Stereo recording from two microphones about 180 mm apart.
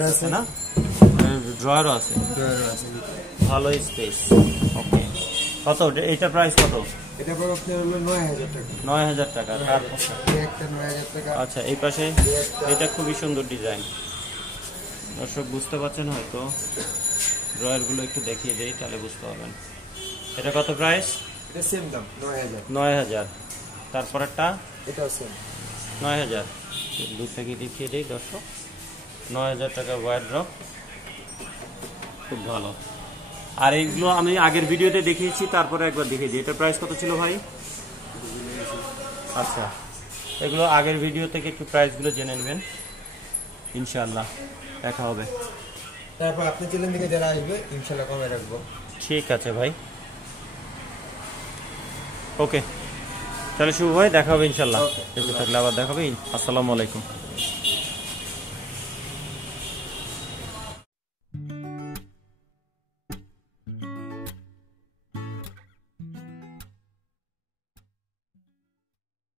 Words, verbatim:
আছে না ড্রয়ার আছে ড্রয়ার আছে ভালো স্পেস ওকে কত এটা প্রাইস কত এটা পড়ে হলো নয় হাজার টাকা নয় হাজার টাকা আর একটা নয় হাজার টাকা আচ্ছা এই পাশে এটা খুবই সুন্দর ডিজাইন দর্শক বুঝতে পারছেন হয়তো ড্রয়ার গুলো একটু দেখিয়ে দেই তাহলে বুঝতে পারবেন এটা কত প্রাইস এটা সেম দাম নয় হাজার নয় হাজার তারপরটা এটাও সেম নয় হাজার দুটোকে দেখিয়ে দেই দর্শক নয় হাজার টাকা ওয়ার্ড্রপ খুব ভালো আর এইগুলো আমি আগের ভিডিওতে দেখিয়েছি তারপরে একবার দেখিয়ে দিই এটা প্রাইস কত ছিল ভাই আচ্ছা এগুলো আগের ভিডিও থেকে একটু প্রাইসগুলো জেনে নেবেন ইনশাআল্লাহ দেখা হবে তারপর আপনি চ্যানেল থেকে যারা আসবে ইনশাআল্লাহ কমে রাখবো ঠিক আছে ভাই ওকে তাহলে শুভ ভাই দেখা হবে ইনশাআল্লাহ দেখতে থাকলে আবার দেখা হবে আসসালামু আলাইকুম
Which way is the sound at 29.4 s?
5° left (ahead or behind).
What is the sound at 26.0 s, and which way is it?
Speech, 5° left (ahead or behind).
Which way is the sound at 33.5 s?
5° right (ahead or behind).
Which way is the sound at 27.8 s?
5° left (ahead or behind).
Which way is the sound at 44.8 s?
15° right (ahead or behind).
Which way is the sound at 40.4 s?
15° right (ahead or behind).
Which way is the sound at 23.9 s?
5° left (ahead or behind).